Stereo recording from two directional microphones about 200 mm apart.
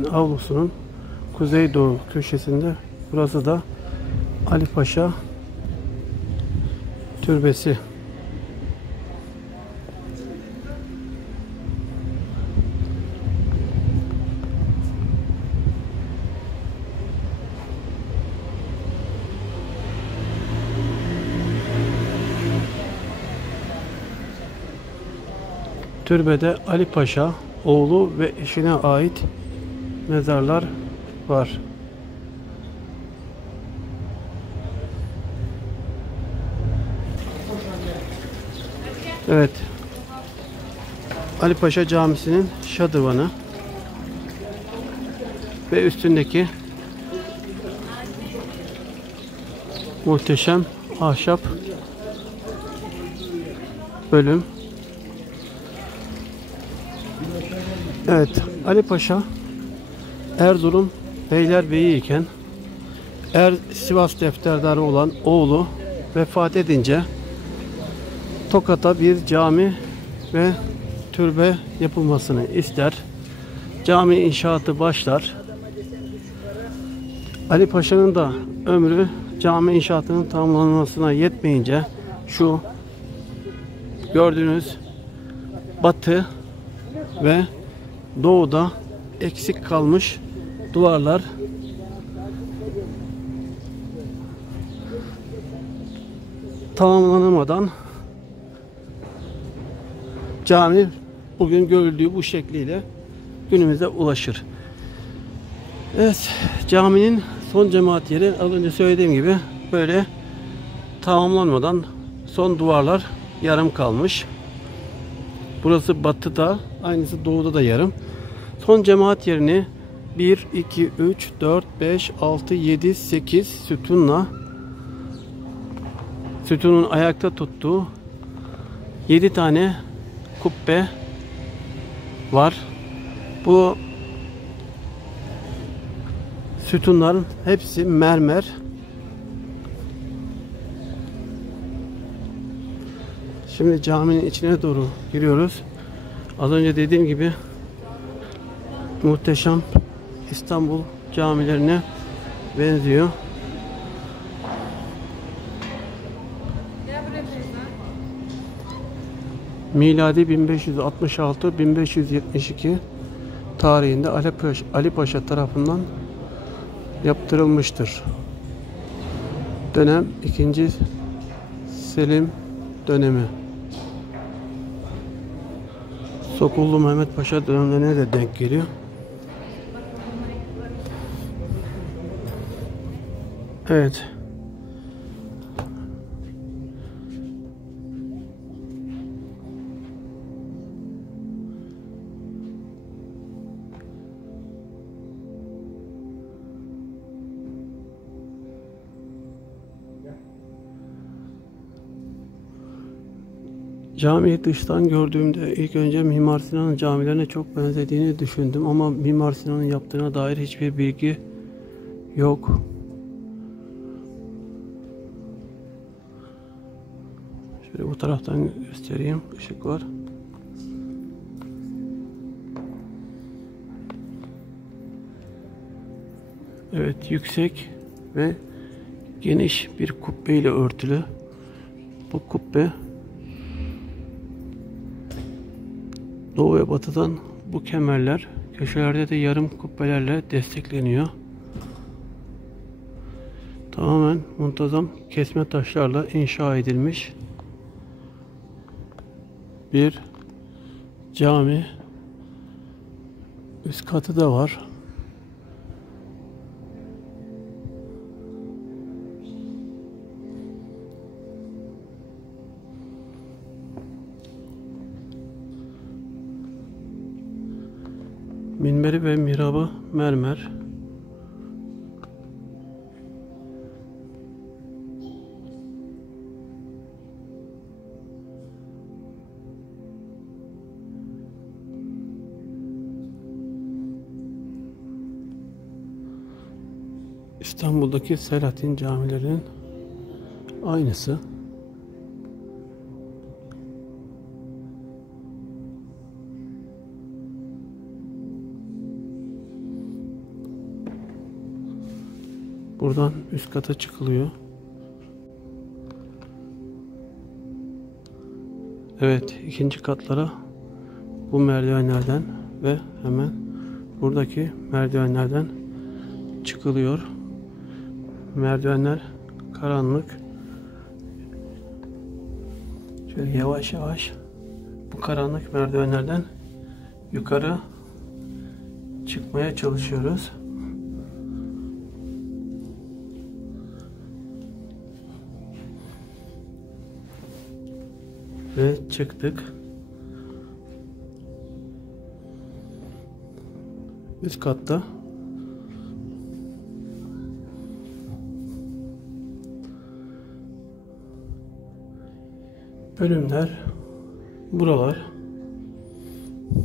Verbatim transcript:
Avlusunun kuzeydoğu köşesinde, burası da Ali Paşa Türbesi. Türbede Ali Paşa, oğlu ve eşine ait mezarlar var. Evet. Ali Paşa Camisi'nin şadırvanı ve üstündeki muhteşem ahşap bölüm. Evet, Ali Paşa Erzurum Beylerbeyi iken Er Sivas defterdarı olan oğlu vefat edince Tokat'a bir cami ve türbe yapılmasını ister. Cami inşaatı başlar. Ali Paşa'nın da ömrü cami inşaatının tamamlanmasına yetmeyince şu gördüğünüz batı ve doğuda eksik kalmış duvarlar tamamlanamadan cami bugün görüldüğü bu şekliyle günümüze ulaşır. Evet, caminin son cemaat yeri az önce söylediğim gibi böyle tamamlanmadan son duvarlar yarım kalmış. Burası batıda, aynısı doğuda da yarım. Son cemaat yerini bir, iki, üç, dört, beş, altı, yedi, sekiz sütunla sütunun ayakta tuttuğu yedi tane kubbe var. Bu sütunların hepsi mermer. Şimdi caminin içine doğru giriyoruz. Az önce dediğim gibi muhteşem İstanbul camilerine benziyor. Miladi bin beş yüz altmış altı bin beş yüz yetmiş iki tarihinde Ali Paşa, Ali Paşa tarafından yaptırılmıştır. Dönem ikinci Selim dönemi. Sokullu Mehmet Paşa dönemlerine de denk geliyor. Evet. Camiyi dıştan gördüğümde ilk önce Mimar Sinan'ın camilerine çok benzediğini düşündüm ama Mimar Sinan'ın yaptığına dair hiçbir bilgi yok. Şöyle bu taraftan göstereyim. Işık var. Evet, yüksek ve geniş bir kubbe ile örtülü. Bu kubbe doğu ve batıdan bu kemerler, köşelerde de yarım kubbelerle destekleniyor. Tamamen muntazam kesme taşlarla inşa edilmiş bir cami. Üst katı da var. Minberi ve mihrabı mermer. İstanbul'daki Selahattin camilerinin aynısı. Buradan üst kata çıkılıyor. Evet, ikinci katlara bu merdivenlerden ve hemen buradaki merdivenlerden çıkılıyor. Merdivenler karanlık. Şöyle yavaş yavaş bu karanlık merdivenlerden yukarı çıkmaya çalışıyoruz. Ve çıktık. Üst katta bölümler buralar.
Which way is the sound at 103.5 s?
20° left (ahead or behind).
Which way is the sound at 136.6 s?
15° left (ahead or behind).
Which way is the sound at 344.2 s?
25° left (ahead or behind).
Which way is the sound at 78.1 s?
5° left (ahead or behind).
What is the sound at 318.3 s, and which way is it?
Speech, 10° left (ahead or behind).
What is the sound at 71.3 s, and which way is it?
Speech, 25° left (ahead or behind).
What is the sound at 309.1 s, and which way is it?
Speech, centre (ahead or behind).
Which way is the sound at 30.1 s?
10° left (ahead or behind).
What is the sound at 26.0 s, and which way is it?
A man's voice, centre (ahead or behind).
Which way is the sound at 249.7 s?
20° left (ahead or behind).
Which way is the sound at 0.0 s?
10° left (ahead or behind).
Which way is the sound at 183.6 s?
5° left (ahead or behind).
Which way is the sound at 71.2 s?
30° left (ahead or behind).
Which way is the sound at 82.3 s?
15° left (ahead or behind).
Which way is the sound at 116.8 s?
25° left (ahead or behind).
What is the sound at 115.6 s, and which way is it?
Speech, 5° left (ahead or behind).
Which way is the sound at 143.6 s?
20° left (ahead or behind).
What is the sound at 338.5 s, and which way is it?
Speech, 15° left (ahead or behind).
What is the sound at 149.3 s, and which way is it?
A man's voice, 20° left (ahead or behind).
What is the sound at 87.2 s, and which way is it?
Speech, 30° left (ahead or behind).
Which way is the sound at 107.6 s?
25° right (ahead or behind).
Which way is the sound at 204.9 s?
35° left (ahead or behind).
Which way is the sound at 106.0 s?
25° left (ahead or behind).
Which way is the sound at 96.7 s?
15° right (ahead or behind).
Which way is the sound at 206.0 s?
15° left (ahead or behind).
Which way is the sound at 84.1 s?
Centre (ahead or behind).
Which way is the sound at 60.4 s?
25° left (ahead or behind).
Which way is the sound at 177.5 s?
10° left (ahead or behind).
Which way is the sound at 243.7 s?
10° right (ahead or behind).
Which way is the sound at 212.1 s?
15° left (ahead or behind).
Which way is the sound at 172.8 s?
20° left (ahead or behind).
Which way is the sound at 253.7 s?
20° left (ahead or behind).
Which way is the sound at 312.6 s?
25° left (ahead or behind).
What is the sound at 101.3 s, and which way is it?
A man's voice, 30° left (ahead or behind).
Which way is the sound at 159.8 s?
5° left (ahead or behind).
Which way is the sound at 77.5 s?
15° left (ahead or behind).